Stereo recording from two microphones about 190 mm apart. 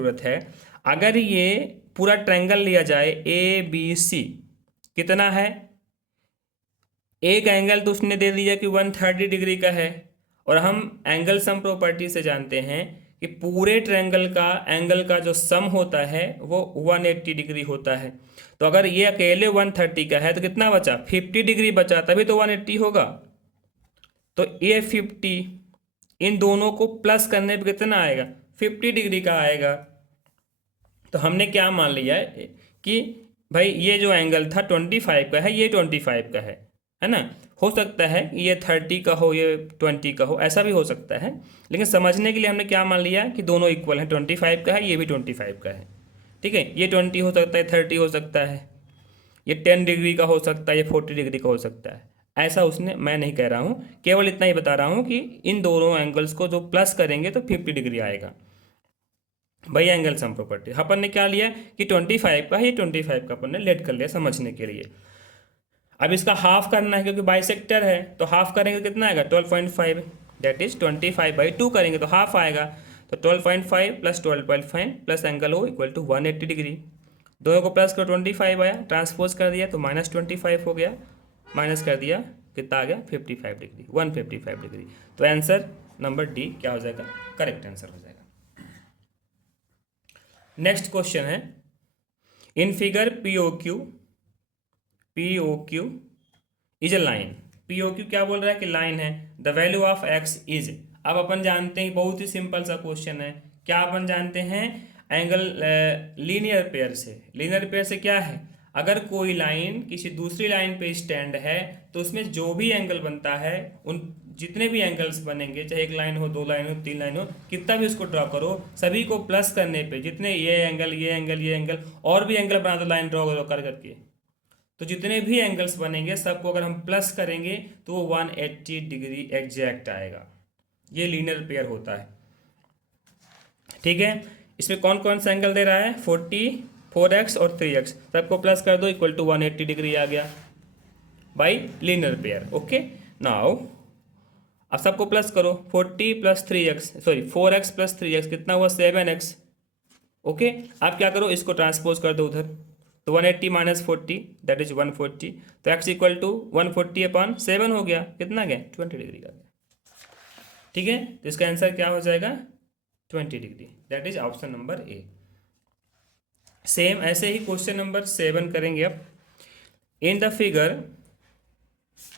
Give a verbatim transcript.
जरूरत है। अगर ये पूरा ट्रायंगल लिया जाए ए बी सी, कितना है, एक एंगल तो उसने दे दिया कि एक सौ तीस डिग्री का है, और हम एंगल सम प्रॉपर्टी से जानते हैं कि पूरे ट्रायंगल का एंगल का जो सम होता है वो एक सौ अस्सी डिग्री होता है। तो अगर ये अकेले एक सौ तीस का है तो कितना बचा, पचास डिग्री बचा, तभी तो एक सौ अस्सी होगा। तो ये पचास इन दोनों को प्लस करने पे कितना आएगा, पचास डिग्री का आएगा। तो हमने क्या मान लिया है कि भाई ये जो एंगल था पच्चीस का है, ये पच्चीस का है है ना। हो सकता है ये तीस का हो, ये बीस का हो, ऐसा भी हो सकता है, लेकिन समझने के लिए हमने क्या मान लिया कि दोनों इक्वल हैं, पच्चीस का है, ये भी पच्चीस का है, ठीक है। ये बीस हो सकता है, तीस हो सकता है, ये दस डिग्री का हो सकता है, ये चालीस डिग्री का हो सकता है, ऐसा उसने, मैं नहीं कह रहा हूँ, केवल इतना ही बता रहा हूँ कि इन दोनों एंगल्स को जो प्लस करेंगे तो पचास डिग्री आएगा। भाई एंगल सम प्रॉपर्टी अपन ने क्या लिया कि पच्चीस का है, ये पच्चीस का अपन ने लेट कर लिया समझने के लिए। अब इसका हाफ करना है क्योंकि बाइसेक्टर है, तो हाफ करेंगे कितना आएगा, बारह पॉइंट पाँच, दैट इज पच्चीस बाई टू करेंगे तो हाफ आएगा। तो बारह पॉइंट पाँच प्लस बारह पॉइंट पाँच plus angle O equal to एक सौ अस्सी डिग्री। दोनों को प्लस करो, पच्चीस आया, ट्रांसपोज कर दिया तो माइनस पच्चीस हो गया, माइनस कर दिया कितना आ गया, पचपन डिग्री, एक सौ पचपन डिग्री। तो आंसर नंबर डी क्या हो जाएगा, करेक्ट आंसर हो जाएगा। नेक्स्ट क्वेश्चन है, in figure P O Q, P O Q is a line. P O Q क्या बोल रहा है कि लाइन है, the value of x is. अब अपन जानते हैं, बहुत ही सिंपल सा क्वेश्चन है, क्या अपन जानते हैं, एंगल लीनियर पेयर से। लीनियर पेयर से क्या है, अगर कोई लाइन किसी दूसरी लाइन पे स्टैंड है तो उसमें जो भी एंगल बनता है, उन जितने भी एंगल्स बनेंगे, चाहे एक लाइन हो, दो लाइन हो, तीन लाइन हो, कितना भी उसको ड्रॉ करो, सभी को प्लस करने पे जितने ये एंगल, ये एंगल, ये एंगल, और भी एंगल बना दो लाइन ड्रॉ करो कर करके, तो जितने भी एंगल्स बनेंगे सबको अगर हम प्लस करेंगे तो वो एक सौ अस्सी डिग्री एग्जैक्ट आएगा। ये लीनियर पेयर होता है, ठीक है। इसमें कौन कौन सा एंगल दे रहा है, फोर्टी, फोर एक्स और थ्री एक्स, सबको प्लस कर दो इक्वल टू एक सौ अस्सी डिग्री आ गया by linear pair. Okay, now अब सबको प्लस करो, forty plus three x sorry four x plus three x कितना हुआ, सेवन एक्स। ओके, आप क्या करो, इसको ट्रांसपोज कर दो उधर, तो एक सौ अस्सी माइनस फोर्टी दैट इज एक सौ चालीस, तो एक्स इक्वल टू एक सौ चालीस अपॉन सेवन हो गया, कितना गया, बीस डिग्री का गया, ठीक है। तो इसका आंसर क्या हो जाएगा, बीस degree, that is option number A. Same ऐसे ही क्वेश्चन नंबर सेवन करेंगे अब। In the figure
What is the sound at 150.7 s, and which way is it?
Speech, 40° right (ahead or behind).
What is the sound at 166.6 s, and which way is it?
Speech, 55° right (ahead or behind).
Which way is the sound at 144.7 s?
45° right (ahead or behind).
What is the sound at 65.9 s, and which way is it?
A man's voice, 40° right (ahead or behind).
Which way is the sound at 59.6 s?
50° right (ahead or behind).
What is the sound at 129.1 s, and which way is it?
Speech, 45° right (ahead or behind).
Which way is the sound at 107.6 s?
50° right (ahead or behind).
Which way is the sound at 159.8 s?
5° right (ahead or behind).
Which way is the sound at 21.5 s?
50° right (ahead or behind).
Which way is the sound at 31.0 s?
45° right (ahead or behind).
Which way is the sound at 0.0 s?
50° right (ahead or behind).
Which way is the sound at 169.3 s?
45° right (ahead or behind).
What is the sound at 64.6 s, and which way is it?
Speech, 45° right (ahead or behind).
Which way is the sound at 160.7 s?
45° right (ahead or behind).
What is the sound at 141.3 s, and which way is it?
Speech, 45° right (ahead or behind).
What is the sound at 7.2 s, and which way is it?
Speech, 50° right (ahead or behind).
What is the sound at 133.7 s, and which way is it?
Speech, 45° right (ahead or behind).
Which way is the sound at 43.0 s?
50° right (ahead or behind).